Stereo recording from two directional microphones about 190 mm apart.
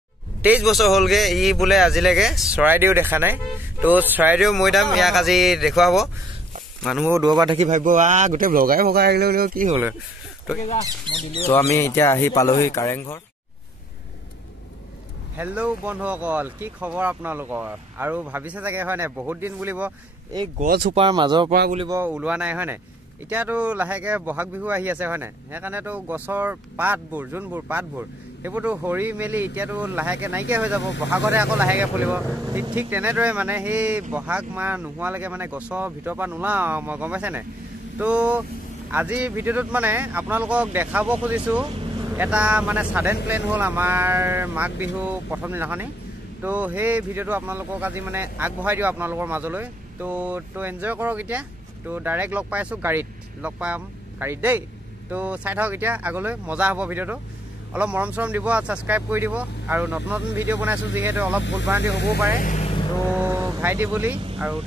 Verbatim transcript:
তেইছ বছৰ হ'লগে ই বোলে আজিলৈকে চৰাইদেউ দেখা নাই তো চৰাইদেউ মৈদাম ইয়াক আজি দেখুৱাব মানুহবোৰ দূৰৰ পৰা দেখি ভাবিব আ গোটেই ব্লগাই ভগাই আহিলে কি হ'ল তো আমি এতিয়া আহি পালোহি কাৰেংঘৰ হেল্ল' বন্ধুসকল কি খবৰ আপোনালোকৰ আৰু ভাবিছে চাগে হয় নাই বহুত দিন বুলিব এই গছজোপাৰ মাজৰ পৰা বুলিব ওলোৱা নাই হয় নাই এতিয়াতো লাহেকে বহাগ বিহু আহি আছে হয় নাই সেইকাৰণেতো গছৰ পাতবোৰ যোনবোৰ পাতবোৰ সেইবোৰতো হৰি মেলি এতিয়াতো লাহেকে নাইকিয়া হৈ যাব বহাগতে আকৌ লাহেকে ফুলিব ঠিক ঠিক তেনেদৰে মানে সেই বহাগ মাহ নোহোৱালৈকে মানে গছৰ ভিতৰৰ পৰা নোলাওঁ মই গম পাইছে নাই তো আজিৰ ভিডিঅ'টোত মানে আপোনালোকক দেখাব খুজিছোঁ এটা মানে সাডেন প্লেন হ'ল আমাৰ মাঘ বিহু প্ৰথম দিনাখনি তো সেই ভিডিঅ'টো আপোনালোকক আজি মানে আগবঢ়াই দিওঁ আপোনালোকৰ মাজলৈ তো তো এনজয় কৰক এতিয়া তো ডাইৰেক্ট লগ পাইছোঁ গাড়ীত লগ পাম গাড়ীত দেই তো চাই থাকক এতিয়া আগলৈ মজা হ'ব ভিডিঅ'টো অলপ মৰম চৰম দিব ছাবস্ক্ৰাইব কৰি দিব আৰু নতুন নতুন ভিডিঅ' বনাইছোঁ যিহেতু অলপ ভুল ভ্ৰান্তি হ'বও পাৰে তো ভাইটি বুলি আৰু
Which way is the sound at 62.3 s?
40° left (ahead or behind).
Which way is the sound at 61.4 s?
70° left (ahead or behind).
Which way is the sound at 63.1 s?
10° right (ahead or behind).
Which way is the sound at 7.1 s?
20° right (ahead or behind).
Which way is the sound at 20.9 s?
25° right (ahead or behind).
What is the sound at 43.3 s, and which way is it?
Speech, 10° right (ahead or behind).